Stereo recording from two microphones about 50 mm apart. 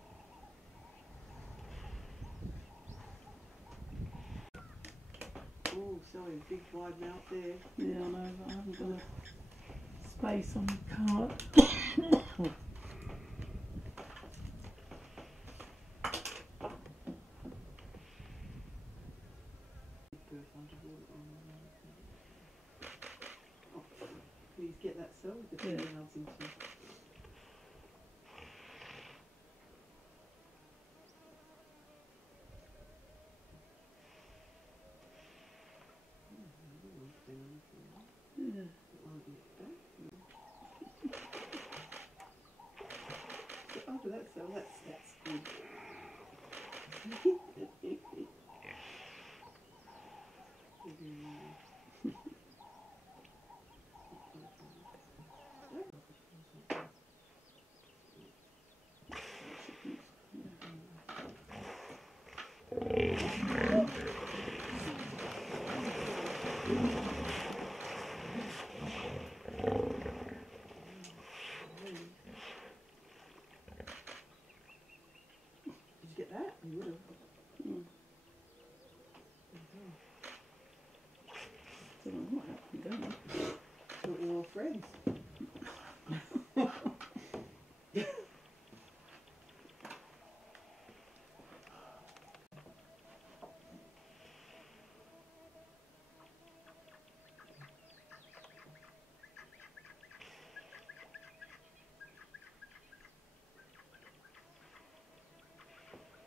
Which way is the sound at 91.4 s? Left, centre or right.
Centre.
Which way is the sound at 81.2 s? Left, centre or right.
Centre.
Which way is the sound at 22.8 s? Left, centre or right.
Centre.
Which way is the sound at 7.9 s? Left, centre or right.
Centre.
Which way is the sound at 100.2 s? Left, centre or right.
Centre.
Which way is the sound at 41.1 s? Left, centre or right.
Centre.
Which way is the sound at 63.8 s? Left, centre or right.
Centre.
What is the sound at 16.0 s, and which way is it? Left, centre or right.
Dishes, centre.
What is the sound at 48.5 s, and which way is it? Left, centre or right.
Pig, centre.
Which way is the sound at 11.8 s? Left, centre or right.
Centre.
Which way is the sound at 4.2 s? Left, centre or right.
Centre.